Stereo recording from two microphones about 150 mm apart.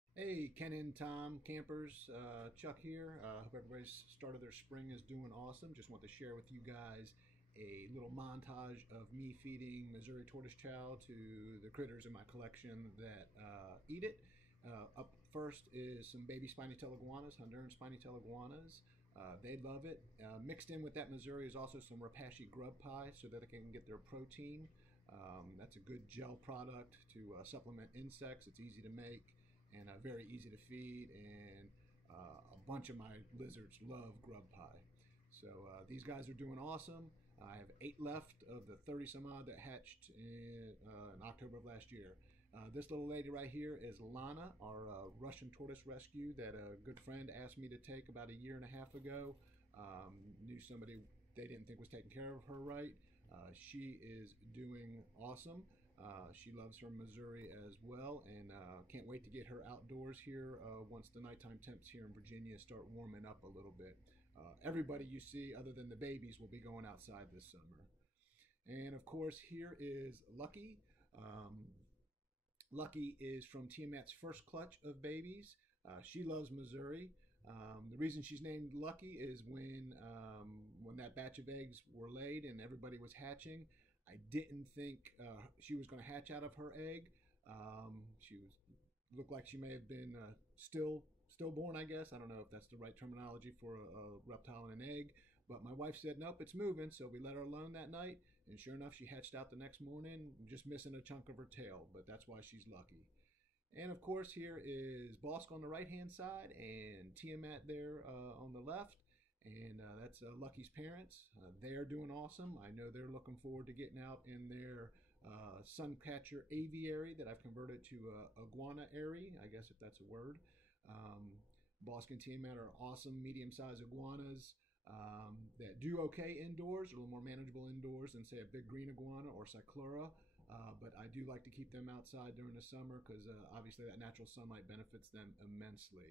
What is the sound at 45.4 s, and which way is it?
Speech, 10° right (ahead or behind).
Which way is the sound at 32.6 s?
10° right (ahead or behind).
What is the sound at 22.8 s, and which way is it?
Speech, 10° right (ahead or behind).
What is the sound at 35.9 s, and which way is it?
Speech, 10° right (ahead or behind).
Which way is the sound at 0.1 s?
10° right (ahead or behind).